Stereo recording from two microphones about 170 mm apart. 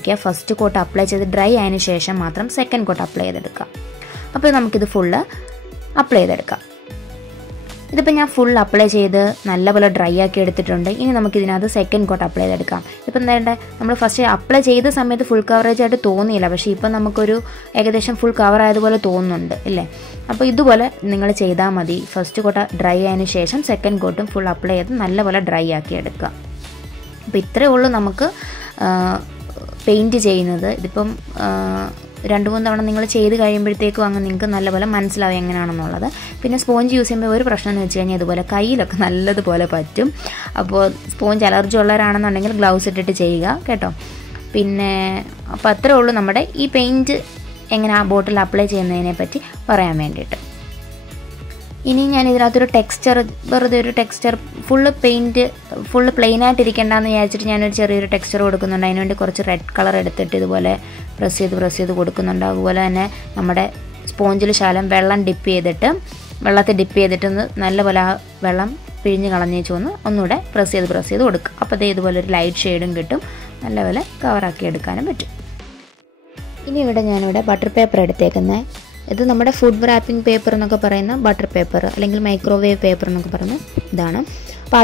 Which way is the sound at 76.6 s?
15° left (ahead or behind).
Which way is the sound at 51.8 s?
15° left (ahead or behind).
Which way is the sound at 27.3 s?
10° left (ahead or behind).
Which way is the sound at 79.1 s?
45° left (ahead or behind).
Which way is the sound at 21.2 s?
15° left (ahead or behind).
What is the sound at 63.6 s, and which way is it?
Speech, 5° left (ahead or behind).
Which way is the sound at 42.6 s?
10° left (ahead or behind).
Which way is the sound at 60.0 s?
5° left (ahead or behind).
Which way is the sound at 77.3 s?
35° left (ahead or behind).